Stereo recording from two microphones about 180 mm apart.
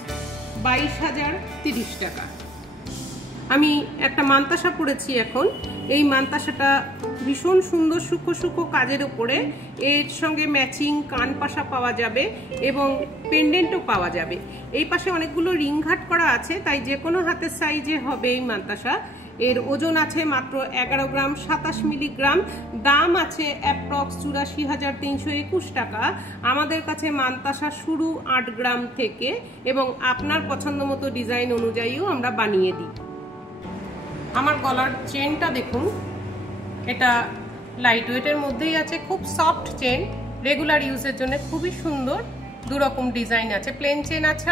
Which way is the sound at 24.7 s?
15° left (ahead or behind).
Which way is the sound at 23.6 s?
20° left (ahead or behind).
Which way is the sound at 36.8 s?
5° left (ahead or behind).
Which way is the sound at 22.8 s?
15° left (ahead or behind).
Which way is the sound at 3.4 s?
10° left (ahead or behind).